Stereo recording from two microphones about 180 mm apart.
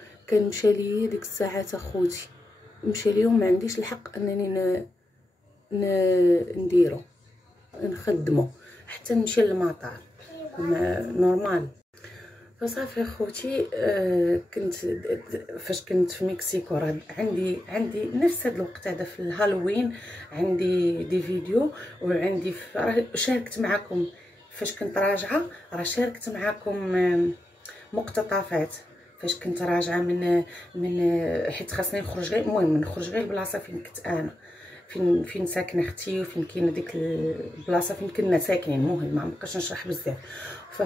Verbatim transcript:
كان مشى لي ديك الساعات اخوتي، مشى ليهم ما عنديش الحق انني ن... ن... نديرو نخدمو حتى نمشي للمطار نورمال. فصافي خوتي آه كنت فاش كنت في مكسيكو راه عندي عندي نفس هذا الوقت هذا في الهالوين عندي دي فيديو، وعندي راه شاركت معكم فاش كنت راجعه، راه شاركت معكم مقتطفات فاش كنت راجعه من من حيت خاصني نخرج غير المهم نخرج غير البلاصه فين كنت انا، فين فين ساكنه اختي وفين كاينه ديك البلاصه فين كنا ساكنين. المهم ما نبقاش نشرح بزاف.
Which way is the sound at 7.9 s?
15° left (ahead or behind).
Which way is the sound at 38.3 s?
Centre (ahead or behind).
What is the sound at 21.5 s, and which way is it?
Speech, 5° left (ahead or behind).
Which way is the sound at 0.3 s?
20° left (ahead or behind).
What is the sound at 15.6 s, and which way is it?
Speech, centre (ahead or behind).